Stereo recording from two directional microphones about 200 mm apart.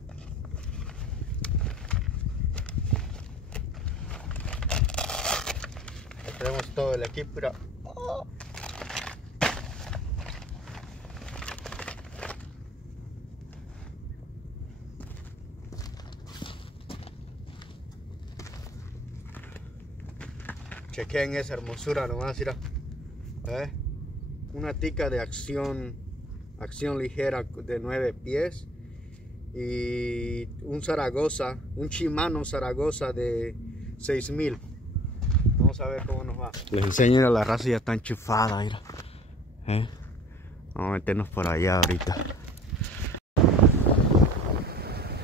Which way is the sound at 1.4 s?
5° left (ahead or behind).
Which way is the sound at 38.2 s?
15° left (ahead or behind).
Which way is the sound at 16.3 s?
25° left (ahead or behind).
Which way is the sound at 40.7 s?
10° left (ahead or behind).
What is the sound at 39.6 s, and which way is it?
Speech, 30° left (ahead or behind).